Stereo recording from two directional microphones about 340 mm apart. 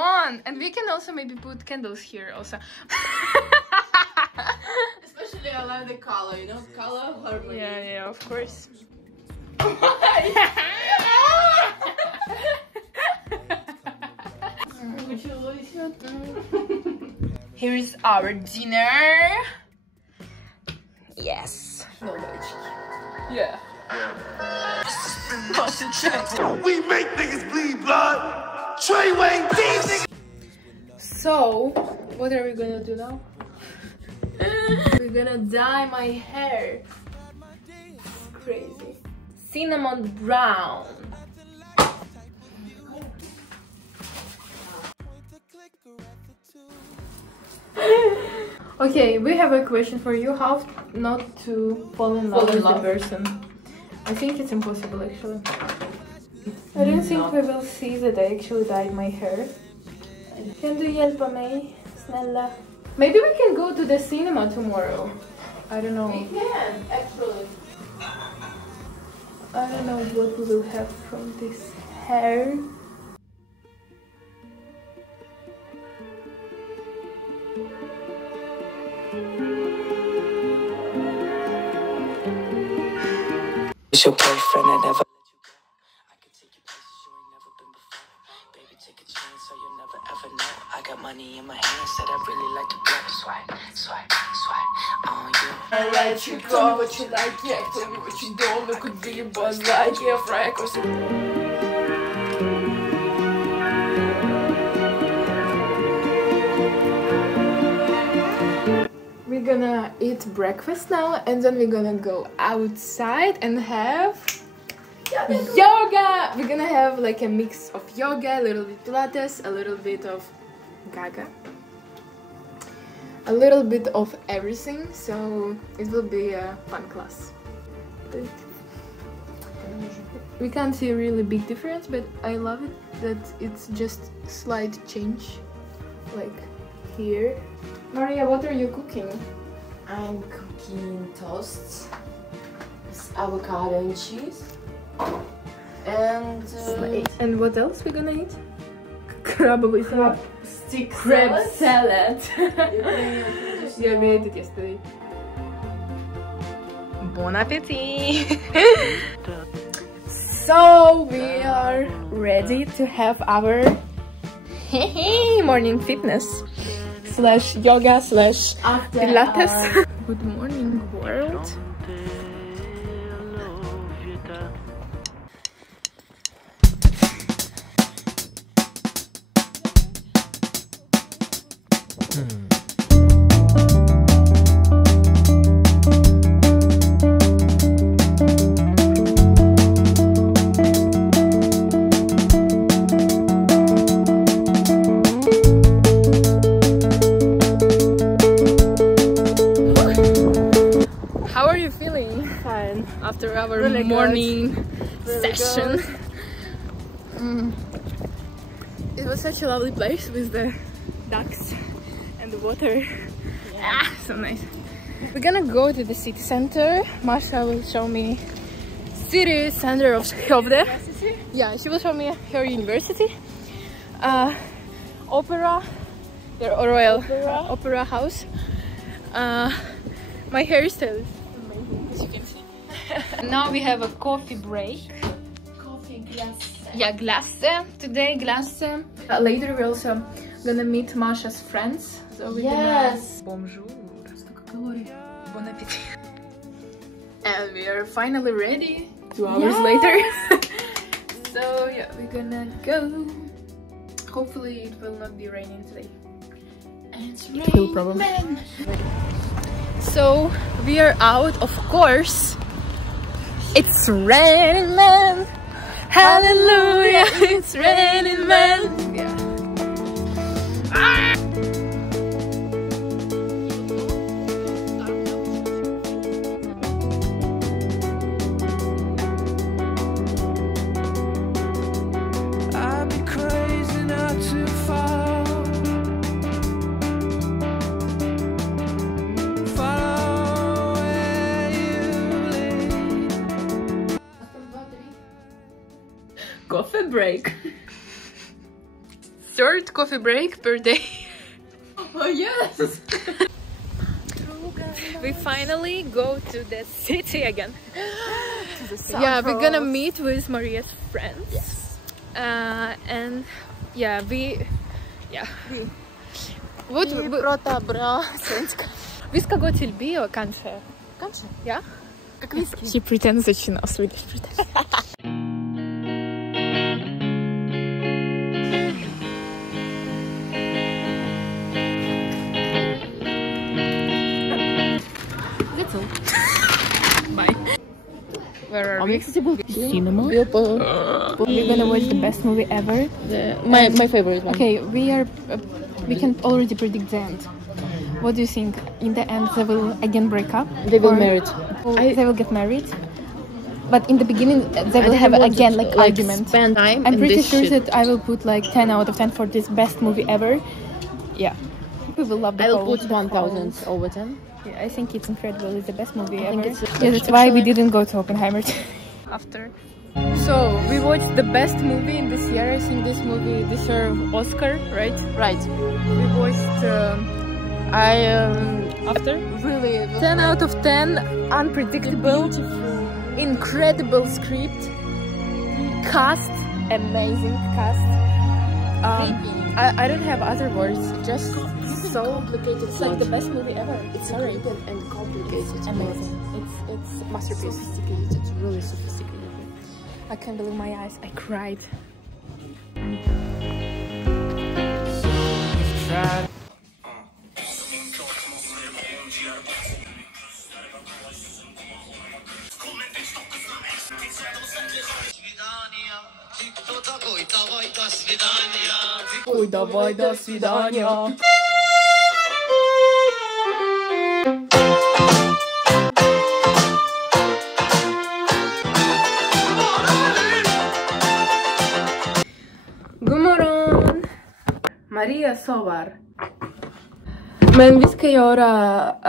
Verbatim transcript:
on, and we can also maybe put candles here also. Especially I love the color, you know, color harmony. Yeah, yeah, of course. Here's our dinner. Yes. Yeah. We make niggas bleed blood. Treyway, these niggas. So, what are we gonna do now? We're gonna dye my hair. Crazy. Cinnamon brown. Okay, we have a question for you. How not to fall in love fall with a person? I think it's impossible actually. I don't think we will see that I actually dyed my hair. Kan du hjälpa mig, snälla? Maybe we can go to the cinema tomorrow. I don't know. We can, actually. I don't know what we will have from this hair. Your boyfriend, I never let you go. I can take you places you ain't never been before. Baby, take a chance so you'll never ever know. I got money in my hands that I really like to blow. Swipe, swipe, swipe on you. I let you go, what you like, yeah. Tell me what you don't. Look at you, buzz like, yeah, frack or something. We're gonna eat breakfast now, and then we're gonna go outside and have yoga. yoga! We're gonna have like a mix of yoga, a little bit Pilates, a little bit of Gaga, a little bit of everything, so it will be a fun class. We can't see a really big difference, but I love it that it's just slight change, like here. Maria, what are you cooking? I'm cooking toasts with avocado and cheese. And uh, and what else we're gonna eat? Crabby crab stick crab salad. salad. Yeah, we ate it yesterday. Bon appetit! So we are ready to have our morning fitness slash yoga slash Pilates. Our... Good morning, world. Hmm. After our really morning really session. Mm. It was such a lovely place with the ducks and the water. Yeah. Ah, so nice. We're gonna go to the city center. Masha will show me city center of Skövde. Yeah, she will show me her university. Uh, opera, the Royal Opera, opera House. Uh, my hairstyle is amazing, as you can see. Now we have a coffee break. Coffee glass. Yeah, glass. Today, glass. Uh, later we're also gonna meet Masha's friends. So we're yes. gonna... Bonjour. Bon appetit. And we are finally ready. Two hours yes. later. So yeah, we're gonna go. Hopefully it will not be raining today. And it's raining. It will probably. So we are out, of course. It's raining, man. Hallelujah, it's raining, man. Yeah. Ah! Coffee break. Third coffee break per day. Oh yes. We finally go to the city again. To the yeah, we're gonna meet with Maria's friends. Yes. Uh, and yeah, we, yeah. We. Вот Виска готель био канше. Канше? Yeah. Как виски. She pretends that she knows. Really pretends. Where are we? Cinema. We're gonna watch the best movie ever. The, my my favorite one. Okay, we are. Uh, we can already predict the end. What do you think? In the end, they will again break up. They will marry. I, they will get married. But in the beginning, they will have again like, like argument. Spend time. I'm pretty sure shit. that I will put like ten out of ten for this best movie ever. Yeah, we will love the. I will whole, put one thousand over ten. Yeah, I think it's incredible. It's the best movie I ever. It's yeah, that's why we didn't go to Oppenheimer after. So we watched the best movie in this year. I think this movie deserves Oscar, right? Right. We watched. Um, I um, after really ten out of ten. Unpredictable, incredible script, cast, amazing cast. Um, I I don't have other words. Just. So complicated. It's like the best movie ever. It's sorry and complicated. It's amazing. It's it's masterpiece. Sophisticated. It's really sophisticated. I can't believe my eyes. I cried. Ой, давай, до свидания. Maria sovar. Men vi ska göra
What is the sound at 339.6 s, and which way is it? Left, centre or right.
A woman's voice, left.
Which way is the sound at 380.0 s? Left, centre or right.
Centre.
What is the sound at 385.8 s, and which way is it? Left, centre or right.
Music, centre.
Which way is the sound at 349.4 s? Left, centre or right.
Centre.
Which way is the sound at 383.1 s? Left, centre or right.
Centre.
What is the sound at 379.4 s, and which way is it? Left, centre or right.
Music, centre.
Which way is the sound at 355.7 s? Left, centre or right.
Centre.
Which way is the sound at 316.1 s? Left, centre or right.
Centre.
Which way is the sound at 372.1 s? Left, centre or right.
Centre.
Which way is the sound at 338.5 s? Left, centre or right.
Centre.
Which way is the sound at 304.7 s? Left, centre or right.
Centre.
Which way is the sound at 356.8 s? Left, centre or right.
Centre.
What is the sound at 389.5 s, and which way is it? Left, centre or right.
Music, centre.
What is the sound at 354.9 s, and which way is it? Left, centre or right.
A woman's voice, centre.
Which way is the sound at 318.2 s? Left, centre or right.
Centre.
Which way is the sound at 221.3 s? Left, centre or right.
Centre.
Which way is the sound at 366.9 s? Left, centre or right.
Centre.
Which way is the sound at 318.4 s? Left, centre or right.
Centre.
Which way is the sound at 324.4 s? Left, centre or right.
Centre.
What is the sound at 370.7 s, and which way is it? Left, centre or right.
Speech, centre.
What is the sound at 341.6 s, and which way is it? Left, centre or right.
Speech, centre.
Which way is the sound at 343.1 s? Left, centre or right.
Centre.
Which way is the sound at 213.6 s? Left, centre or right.
Centre.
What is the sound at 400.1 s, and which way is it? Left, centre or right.
A woman's voice, centre.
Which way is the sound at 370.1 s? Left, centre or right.
Centre.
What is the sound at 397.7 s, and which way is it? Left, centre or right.
Speech, centre.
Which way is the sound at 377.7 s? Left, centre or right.
Centre.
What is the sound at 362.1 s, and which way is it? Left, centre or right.
A woman's voice, centre.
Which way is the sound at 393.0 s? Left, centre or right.
Centre.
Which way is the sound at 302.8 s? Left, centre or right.
Centre.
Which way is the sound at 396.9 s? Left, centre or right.
Centre.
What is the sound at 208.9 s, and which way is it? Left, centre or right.
A woman's voice, centre.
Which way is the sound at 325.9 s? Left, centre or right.
Centre.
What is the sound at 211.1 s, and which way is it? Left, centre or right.
Vehicle, centre.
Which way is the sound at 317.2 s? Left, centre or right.
Centre.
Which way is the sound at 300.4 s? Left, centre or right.
Centre.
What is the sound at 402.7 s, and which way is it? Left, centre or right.
Music, centre.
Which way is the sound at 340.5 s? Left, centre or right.
Centre.